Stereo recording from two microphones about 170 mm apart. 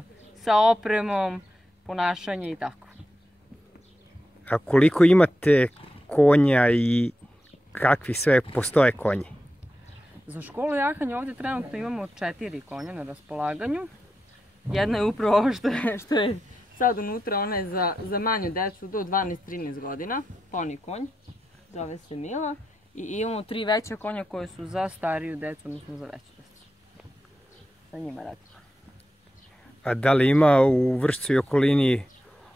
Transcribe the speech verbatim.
sa opremom, ponašanje i tako. A koliko imate konja i kakvi sve postoje konji? Za školu jahanja ovdje trenutno imamo četiri konja na raspolaganju. Jedna je upravo ovo što je, što je sad unutra, ona je za, za manju decu do dvanaest trinaest godina, poni konj, zove se Mila. I imamo tri veća konja koje su za stariju decu, odnosno za veću decu. Sa njima radimo. A da li ima u Vršcu i okolini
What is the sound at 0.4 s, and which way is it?
Speech, centre (ahead or behind).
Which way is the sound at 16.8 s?
55° left (ahead or behind).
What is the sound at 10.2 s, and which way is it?
Speech, 10° right (ahead or behind).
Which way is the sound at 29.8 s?
5° left (ahead or behind).